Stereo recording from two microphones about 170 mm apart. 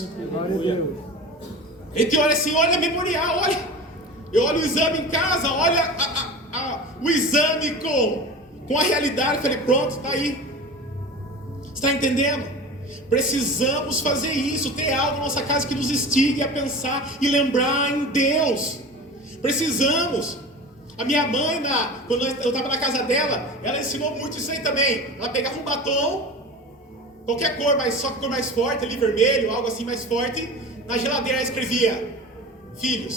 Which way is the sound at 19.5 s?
45° left (ahead or behind).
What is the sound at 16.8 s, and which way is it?
A woman's voice, 45° left (ahead or behind).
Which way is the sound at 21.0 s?
45° left (ahead or behind).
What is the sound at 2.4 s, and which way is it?
A man's voice, 50° left (ahead or behind).